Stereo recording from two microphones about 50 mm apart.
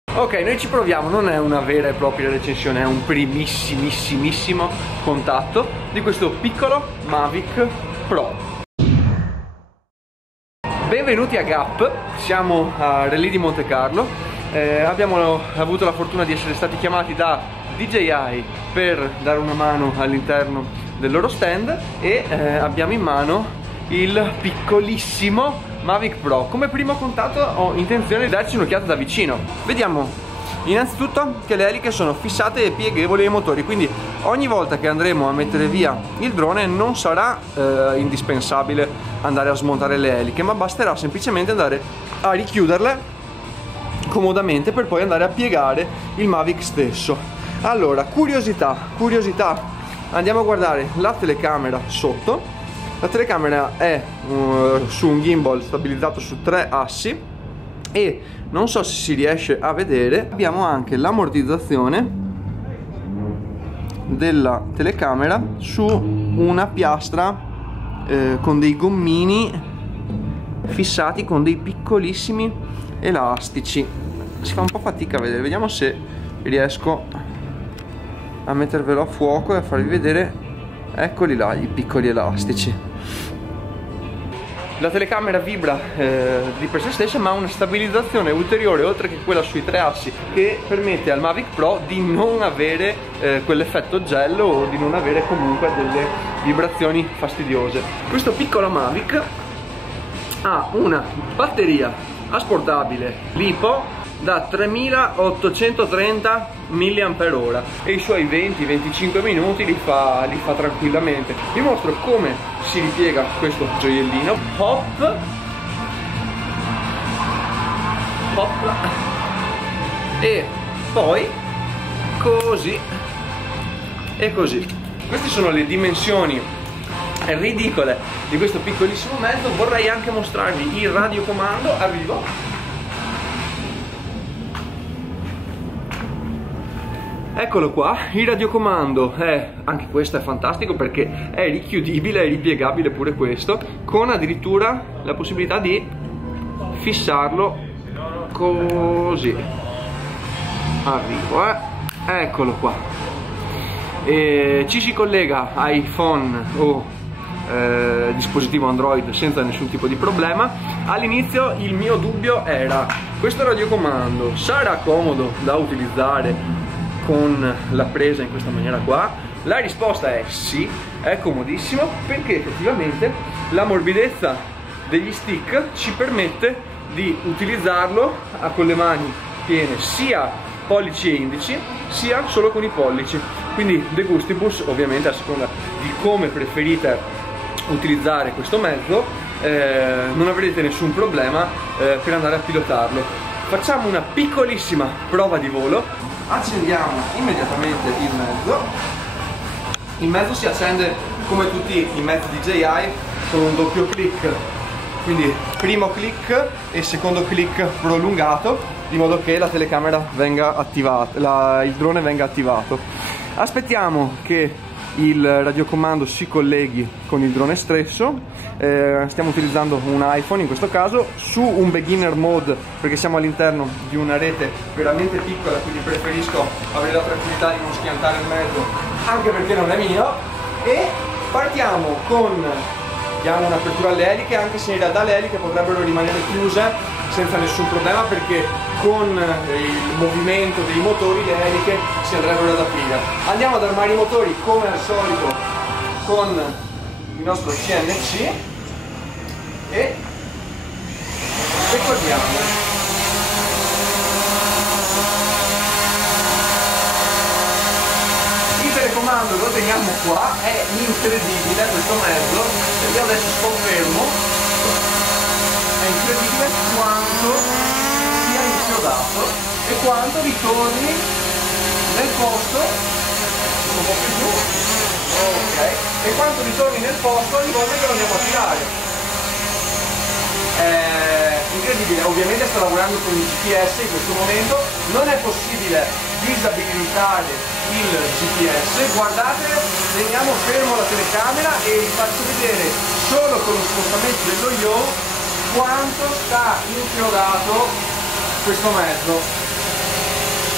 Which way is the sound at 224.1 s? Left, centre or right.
Right.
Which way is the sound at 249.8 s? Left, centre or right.
Centre.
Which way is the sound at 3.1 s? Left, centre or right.
Centre.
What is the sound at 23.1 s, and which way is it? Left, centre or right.
A man's voice, centre.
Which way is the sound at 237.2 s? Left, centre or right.
Centre.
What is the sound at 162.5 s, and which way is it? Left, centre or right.
Speech, centre.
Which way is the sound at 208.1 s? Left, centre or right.
Right.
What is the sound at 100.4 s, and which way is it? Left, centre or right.
Speech, centre.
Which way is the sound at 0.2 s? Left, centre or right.
Centre.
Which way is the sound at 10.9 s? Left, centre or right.
Centre.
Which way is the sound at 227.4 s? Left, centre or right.
Centre.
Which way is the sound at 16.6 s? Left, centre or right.
Centre.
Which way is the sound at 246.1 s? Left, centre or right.
Right.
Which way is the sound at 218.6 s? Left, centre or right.
Right.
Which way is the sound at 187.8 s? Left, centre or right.
Right.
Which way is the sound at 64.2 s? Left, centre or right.
Centre.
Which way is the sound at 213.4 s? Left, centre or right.
Right.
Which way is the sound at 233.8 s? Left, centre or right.
Centre.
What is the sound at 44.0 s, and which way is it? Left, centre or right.
Speech, centre.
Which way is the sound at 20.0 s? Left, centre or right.
Centre.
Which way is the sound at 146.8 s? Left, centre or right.
Right.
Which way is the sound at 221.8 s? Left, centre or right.
Right.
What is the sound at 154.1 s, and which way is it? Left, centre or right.
Speech, right.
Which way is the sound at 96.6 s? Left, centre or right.
Centre.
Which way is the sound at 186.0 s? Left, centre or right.
Centre.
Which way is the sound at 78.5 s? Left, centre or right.
Centre.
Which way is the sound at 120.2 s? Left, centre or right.
Centre.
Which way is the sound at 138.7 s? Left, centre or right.
Right.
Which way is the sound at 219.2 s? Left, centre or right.
Right.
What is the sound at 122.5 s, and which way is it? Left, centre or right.
Speech, right.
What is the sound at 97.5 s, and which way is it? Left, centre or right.
Speech, centre.